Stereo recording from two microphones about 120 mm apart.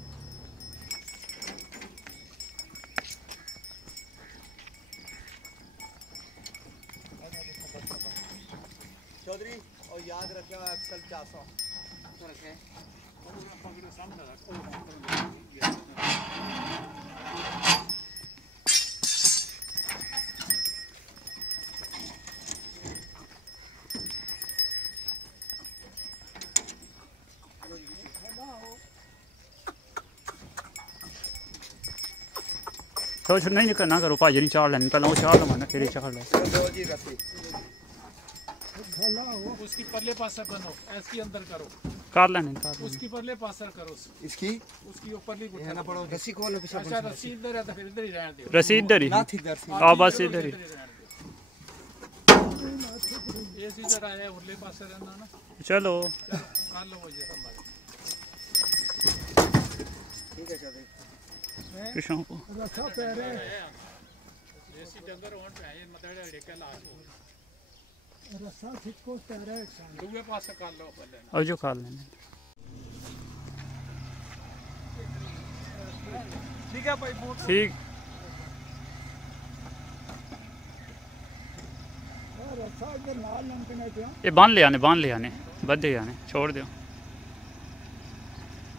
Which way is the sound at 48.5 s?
10° left (ahead or behind).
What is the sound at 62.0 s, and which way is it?
Speech, 15° right (ahead or behind).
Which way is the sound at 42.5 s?
30° left (ahead or behind).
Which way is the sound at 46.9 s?
35° left (ahead or behind).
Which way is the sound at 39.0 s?
90° right.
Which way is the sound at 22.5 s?
75° left (ahead or behind).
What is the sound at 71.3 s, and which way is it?
Speech, 25° left (ahead or behind).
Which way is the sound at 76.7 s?
20° left (ahead or behind).